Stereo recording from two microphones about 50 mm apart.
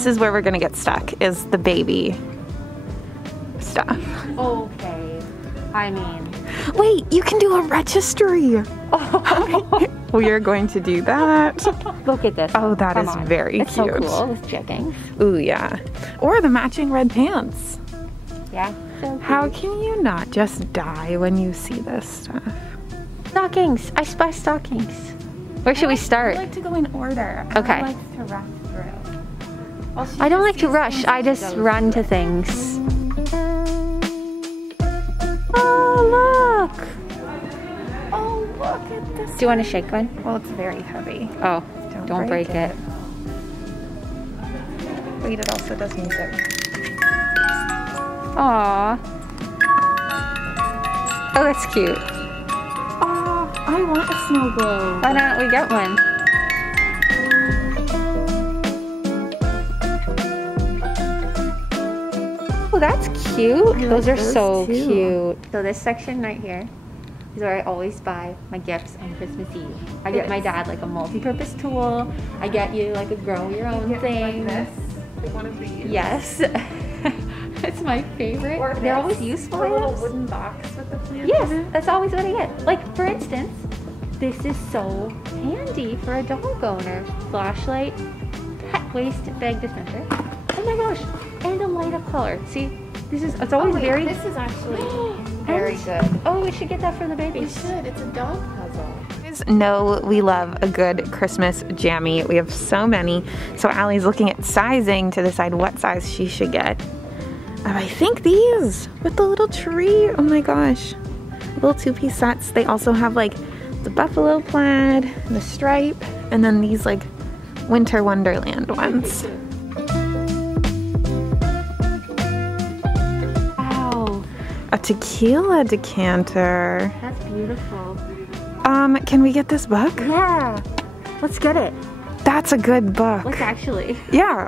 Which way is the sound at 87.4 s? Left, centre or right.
Centre.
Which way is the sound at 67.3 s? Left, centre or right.
Centre.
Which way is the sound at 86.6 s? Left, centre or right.
Right.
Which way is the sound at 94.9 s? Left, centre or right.
Centre.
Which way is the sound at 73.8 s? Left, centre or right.
Centre.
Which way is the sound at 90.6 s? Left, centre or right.
Centre.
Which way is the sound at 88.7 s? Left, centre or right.
Centre.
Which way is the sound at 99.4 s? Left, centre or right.
Centre.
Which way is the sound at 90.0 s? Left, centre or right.
Left.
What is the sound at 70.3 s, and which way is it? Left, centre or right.
A woman's voice, centre.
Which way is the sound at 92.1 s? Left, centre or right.
Centre.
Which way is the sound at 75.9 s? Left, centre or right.
Centre.